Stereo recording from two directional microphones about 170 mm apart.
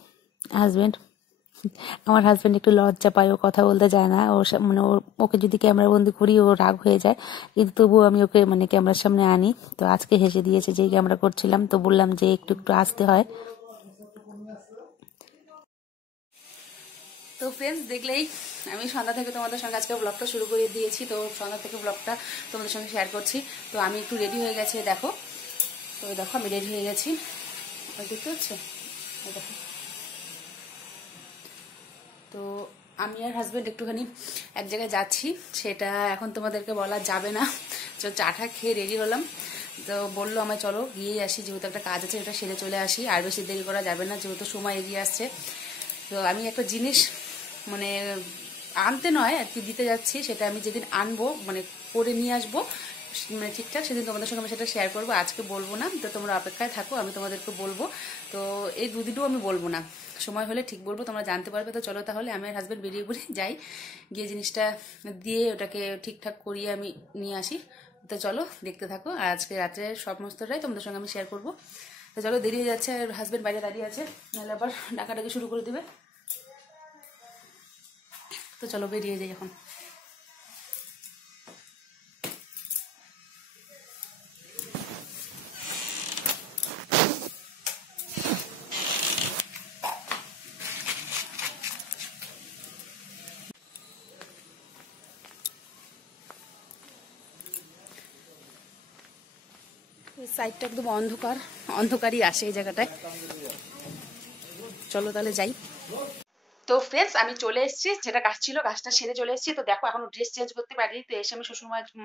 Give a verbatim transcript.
Husband আমার husband একটু লজ্জা পায়, ও কথা বলতে যায় না, ও মানে ওকে যদি ক্যামেরা বন্দি করি ও রাগ হয়ে যায়, কিন্তু তবুও আমি ওকে মানে ক্যামেরার সামনে আনি। তো আজকে হেসে দিয়েছে যেই ক্যামেরা করছিলাম, তো বললাম যে একটু একটু আসতে হয়। তো ফ্রেন্ডস দেখলেই আমি সন্ধ্যা থেকে তোমাদের সঙ্গে আজকে ব্লগটা শুরু করে দিয়েছি। তো সন্ধ্যা থেকে ব্লগটা তোমাদের সঙ্গে শেয়ার করছি। তো আমি একটু রেডি হয়ে গেছি, দেখো। তো দেখো আমি রেডি হয়ে গেছি, দেখতে হচ্ছে দেখো। তো আমি আর হাজব্যান্ড একটুখানি এক জায়গায় যাচ্ছি, সেটা এখন তোমাদেরকে বলা যাবে না। তো চাটা খেয়ে রেডি হলাম, তো বললো আমায় চলো গিয়েই আসি, যেহেতু একটা কাজ আছে এটা সেরে চলে আসি, আর বেশি দেরি করা যাবে না যেহেতু সময় এগিয়ে আসছে। তো আমি একটা জিনিস মানে আনতে নয় আর কি দিতে যাচ্ছি, সেটা আমি যেদিন আনবো মানে করে নিয়ে আসবো মানে ঠিকঠাক সেদিন তোমাদের সঙ্গে আমি সেটা শেয়ার করবো, আজকে বলবো না। তো তোমরা অপেক্ষায় থাকো, আমি তোমাদেরকে বলবো। তো এই দুদিনও আমি বলবো না, সময় হলে ঠিক বলবো, তোমরা জানতে পারবে। তো চলো তাহলে আমি আর হাজব্যান্ড বেরিয়ে পড়ি, যাই গিয়ে জিনিসটা দিয়ে ওটাকে ঠিকঠাক করিয়ে আমি নিয়ে আসি। তো চলো দেখতে থাকো, আর আজকে রাত্রে সমস্তটাই তোমাদের সঙ্গে আমি শেয়ার করবো। তো চলো দেরি হয়ে যাচ্ছে, আর হাজব্যান্ড বাইরে দাঁড়িয়ে আছে, নাহলে আবার ডাকাডাকি শুরু করে দেবে। তো চলো বেরিয়ে যাই এখন। সাইডটা একদম অন্ধকার, অন্ধকারই আসে এই জায়গাটায়। চলো তাহলে যাই। তো ফ্রেন্ডস আমি চলে এসেছি, যেটা কাজ ছিল কাজটা সেরে চলে এসেছি। তো দেখো এখন ড্রেস চেঞ্জ করতে পারি, তো এসে আমি শ্বশুরমা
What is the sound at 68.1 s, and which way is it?
A woman's voice, centre (ahead or behind).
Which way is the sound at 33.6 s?
10° right (ahead or behind).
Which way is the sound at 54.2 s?
Centre (ahead or behind).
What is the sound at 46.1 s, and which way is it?
A woman's voice, centre (ahead or behind).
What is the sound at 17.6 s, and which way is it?
A woman's voice, centre (ahead or behind).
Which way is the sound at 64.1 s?
Centre (ahead or behind).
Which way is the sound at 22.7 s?
5° right (ahead or behind).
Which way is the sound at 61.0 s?
5° left (ahead or behind).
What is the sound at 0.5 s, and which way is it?
Speech, 30° left (ahead or behind).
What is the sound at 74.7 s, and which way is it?
A woman's voice, 5° left (ahead or behind).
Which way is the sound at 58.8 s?
Centre (ahead or behind).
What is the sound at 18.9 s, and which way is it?
Speech, 10° left (ahead or behind).